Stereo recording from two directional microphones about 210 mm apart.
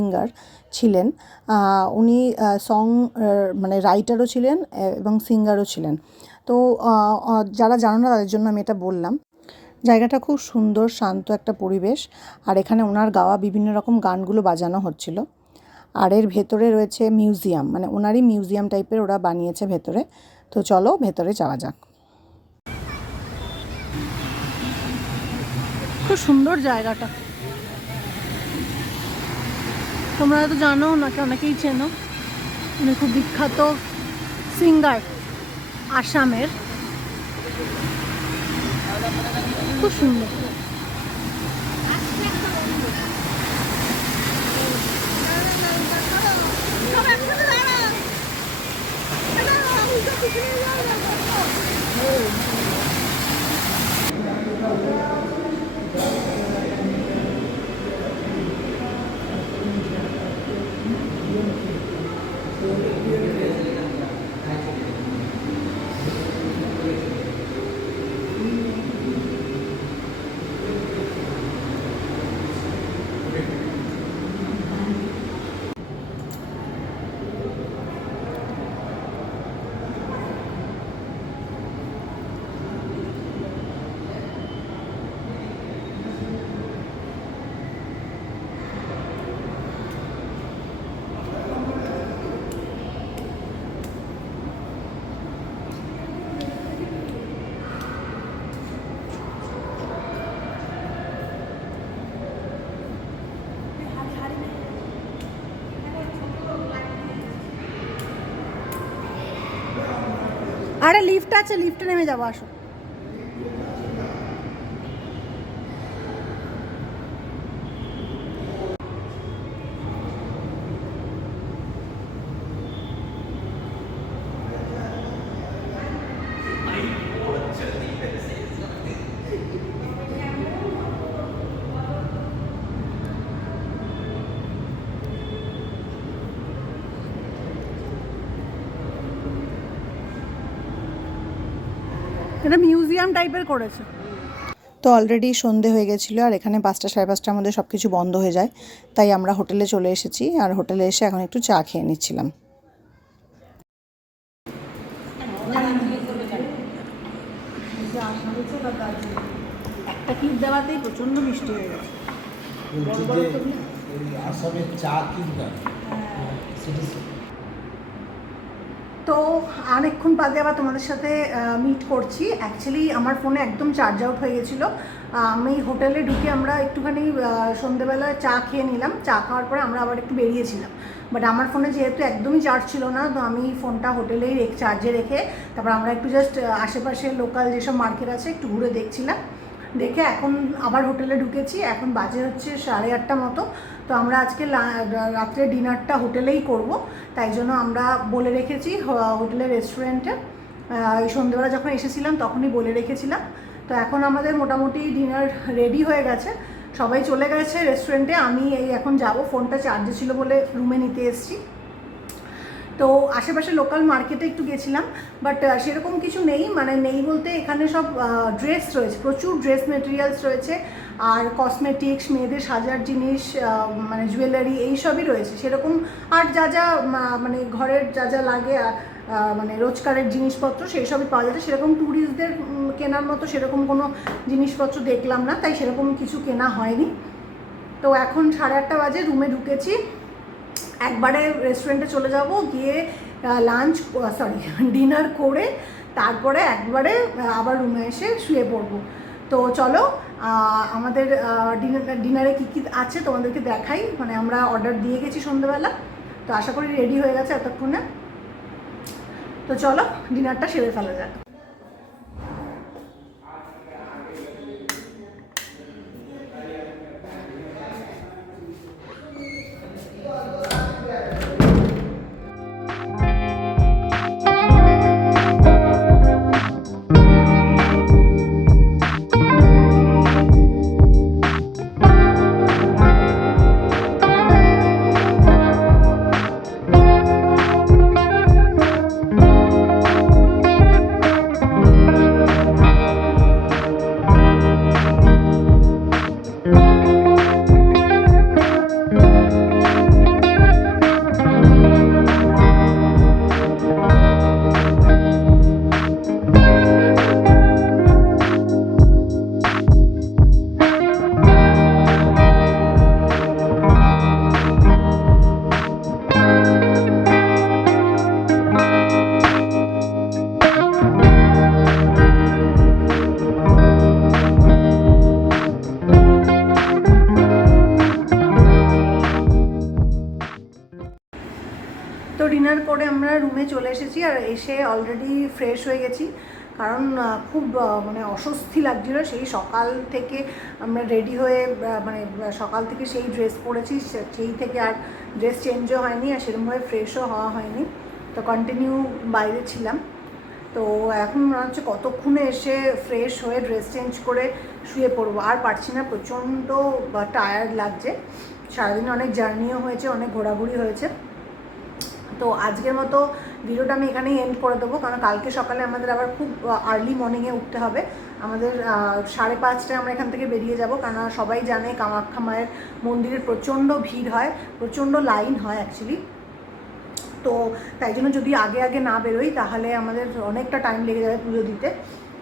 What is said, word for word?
Singer ছিলেন, উনি song মানে রাইটারও ছিলেন এবং সিঙ্গারও ছিলেন। তো যারা জানো না তাদের জন্য আমি এটা বললাম। জায়গাটা খুব সুন্দর, শান্ত একটা পরিবেশ, আর এখানে ওনার গাওয়া বিভিন্ন রকম গানগুলো বাজানো হচ্ছিল। আর এর ভেতরে রয়েছে মিউজিয়াম, মানে ওনারই মিউজিয়াম টাইপের ওরা বানিয়েছে ভেতরে। তো চলো ভেতরে যাওয়া যাক। খুব সুন্দর জায়গাটা, তোমরা তো জানো, ওনাকে অনেকেই চেনো, উনি খুব বিখ্যাত সিঙ্গার আসামের। খুব সুন্দর। আরে লিফট আছে, লিফটে নেমে যাবো, আসো। এটা মিউজিয়াম টাইপের করেছে। তো অলরেডি সন্ধে হয়ে গেছিলো, আর এখানে পাঁচটা সাড়ে পাঁচটার মধ্যে সব কিছু বন্ধ হয়ে যায়, তাই আমরা হোটেলে চলে এসেছি। আর হোটেলে এসে এখন একটু চা খেয়ে নিচ্ছিলাম। একটা ক্লিপ দেওয়াতেই প্রচণ্ড মিষ্টি হয়ে গেছে। তো অনেকক্ষণ বাদে আবার তোমাদের সাথে মিট করছি। অ্যাকচুয়ালি আমার ফোনে একদম চার্জ আউট হয়ে গেছিলো। আমি হোটেলে ঢুকে আমরা একটুখানি সন্ধ্যেবেলায় চা খেয়ে নিলাম। চা খাওয়ার পরে আমরা আবার একটু বেরিয়েছিলাম, বাট আমার ফোনে যেহেতু একদমই চার্জ ছিল না, তো আমি ফোনটা হোটেলেই চার্জে রেখে তারপর আমরা একটু জাস্ট আশেপাশে লোকাল যেসব মার্কেট আছে একটু ঘুরে দেখছিলাম। দেখে এখন আবার হোটেলে ঢুকেছি। এখন বাজে হচ্ছে সাড়ে আটটা মতো। তো আমরা আজকে রাত্রে ডিনারটা হোটেলেই করব, তাই জন্য আমরা বলে রেখেছি হোটেলের রেস্টুরেন্টে ওই সন্ধ্যেবেলা যখন এসেছিলাম তখনই বলে রেখেছিলাম। তো এখন আমাদের মোটামুটি ডিনার রেডি হয়ে গেছে, সবাই চলে গেছে রেস্টুরেন্টে। আমি এই এখন যাব, ফোনটা চার্জে ছিল বলে রুমে নিতে এসেছি। তো আশেপাশে লোকাল মার্কেটে একটু গেছিলাম, বাট সেরকম কিছু নেই, মানে নেই বলতে এখানে সব ড্রেস রয়েছে, প্রচুর ড্রেস মেটেরিয়ালস রয়েছে, আর কসমেটিক্স, মেয়েদের সাজার জিনিস, মানে জুয়েলারি, এইসবই রয়েছে সেরকম। আর যা যা মানে ঘরের যা যা লাগে মানে রোজকারের জিনিসপত্র সেই সবই পাওয়া যাচ্ছে। সেরকম ট্যুরিস্টদের কেনার মতো সেরকম কোনো জিনিসপত্র দেখলাম না, তাই সেরকম কিছু কেনা হয়নি। তো এখন সাড়ে আটটা বাজে, রুমে ঢুকেছি, একবারে রেস্টুরেন্টে চলে যাব, গিয়ে লাঞ্চ সরি ডিনার করে তারপরে একবারে আবার রুমে এসে শুয়ে পড়বো। তো চলো আমাদের ডিনার ডিনারে কী কী আছে তোমাদেরকে দেখাই। মানে আমরা অর্ডার দিয়ে গেছি সন্ধ্যেবেলা, তো আশা করি রেডি হয়ে গেছে এতক্ষণে। তো চলো ডিনারটা সেরে ফেলা যাক। ডিনার করে আমরা রুমে চলে এসেছি, আর এসে অলরেডি ফ্রেশ হয়ে গেছি, কারণ খুব মানে অস্বস্তি লাগছিল। সেই সকাল থেকে আমরা রেডি হয়ে মানে সকাল থেকে সেই ড্রেস পরেছি, সেই থেকে আর ড্রেস চেঞ্জও হয়নি, আর সেরকমভাবে ফ্রেশও হওয়া হয়নি, তো কন্টিনিউ বাইরে ছিলাম। তো এখন মনে হচ্ছে কতক্ষণে এসে ফ্রেশ হয়ে ড্রেস চেঞ্জ করে শুয়ে পড়বো, আর পারছি না, প্রচণ্ড টায়ার্ড লাগছে। সারাদিন অনেক জার্নিও হয়েছে, অনেক ঘোরাঘুরি হয়েছে। তো আজকের মতো ভিডিওটা আমি এখানেই এন্ড করে দেবো, কারণ কালকে সকালে আমাদের আবার খুব আর্লি মর্নিংয়ে উঠতে হবে। আমাদের সাড়ে পাঁচটায় আমরা এখান থেকে বেরিয়ে যাব, কারণ সবাই জানে কামাখ্যা মায়ের মন্দিরের প্রচণ্ড ভিড় হয়, প্রচণ্ড লাইন হয় অ্যাকচুয়ালি। তো তাই জন্য যদি আগে আগে না বেরোই তাহলে আমাদের অনেকটা টাইম লেগে যাবে পুজো দিতে।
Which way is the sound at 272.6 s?
Centre (ahead or behind).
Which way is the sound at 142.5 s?
10° left (ahead or behind).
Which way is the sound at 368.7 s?
10° right (ahead or behind).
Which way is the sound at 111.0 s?
10° right (ahead or behind).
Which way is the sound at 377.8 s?
10° right (ahead or behind).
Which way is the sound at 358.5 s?
10° right (ahead or behind).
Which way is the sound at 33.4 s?
Centre (ahead or behind).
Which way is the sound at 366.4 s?
10° right (ahead or behind).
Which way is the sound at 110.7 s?
5° left (ahead or behind).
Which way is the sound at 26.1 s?
5° right (ahead or behind).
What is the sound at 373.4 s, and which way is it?
A woman's voice, 10° right (ahead or behind).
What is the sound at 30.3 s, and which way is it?
Speech, centre (ahead or behind).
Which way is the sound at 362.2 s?
10° right (ahead or behind).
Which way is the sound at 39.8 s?
Centre (ahead or behind).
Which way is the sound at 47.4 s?
55° left (ahead or behind).